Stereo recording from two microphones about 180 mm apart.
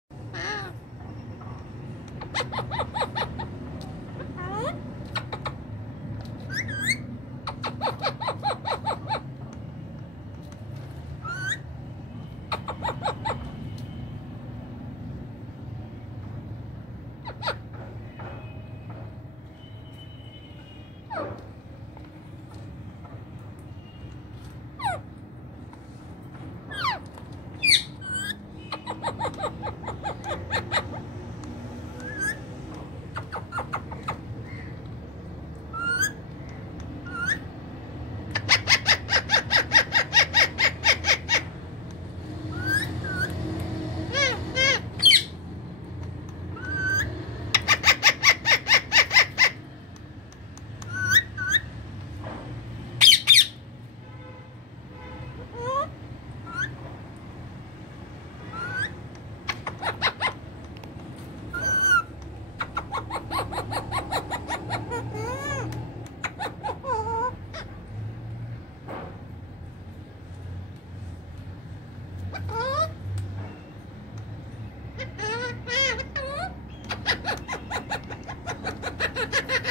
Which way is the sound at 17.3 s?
20° left (ahead or behind).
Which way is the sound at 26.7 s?
5° left (ahead or behind).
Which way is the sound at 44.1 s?
20° left (ahead or behind).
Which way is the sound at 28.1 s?
25° left (ahead or behind).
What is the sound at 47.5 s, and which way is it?
Bird, 15° left (ahead or behind).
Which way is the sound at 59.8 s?
15° left (ahead or behind).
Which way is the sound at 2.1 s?
25° left (ahead or behind).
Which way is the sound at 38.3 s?
15° left (ahead or behind).